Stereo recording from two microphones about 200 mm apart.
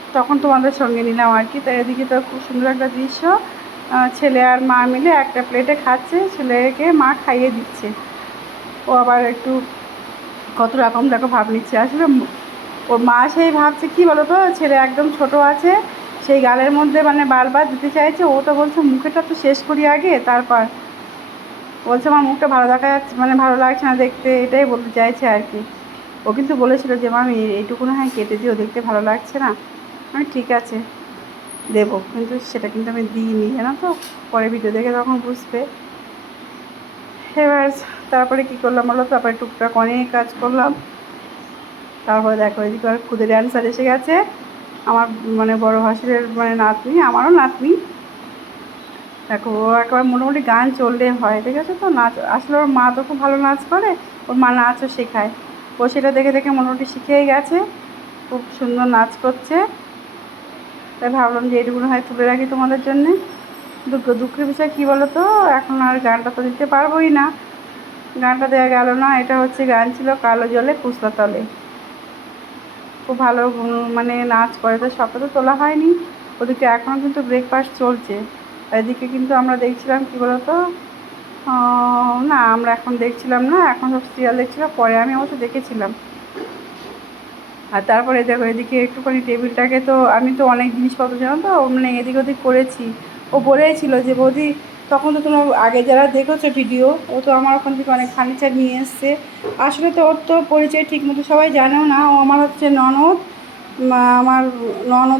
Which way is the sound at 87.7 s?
15° right (ahead or behind).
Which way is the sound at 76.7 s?
10° right (ahead or behind).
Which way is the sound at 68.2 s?
15° right (ahead or behind).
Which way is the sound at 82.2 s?
15° right (ahead or behind).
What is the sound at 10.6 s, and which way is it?
Speech, 15° right (ahead or behind).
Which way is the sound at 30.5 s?
15° right (ahead or behind).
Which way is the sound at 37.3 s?
15° right (ahead or behind).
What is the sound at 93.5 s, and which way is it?
A woman's voice, 15° right (ahead or behind).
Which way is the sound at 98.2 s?
25° right (ahead or behind).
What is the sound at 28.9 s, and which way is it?
Speech, 15° right (ahead or behind).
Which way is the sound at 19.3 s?
10° right (ahead or behind).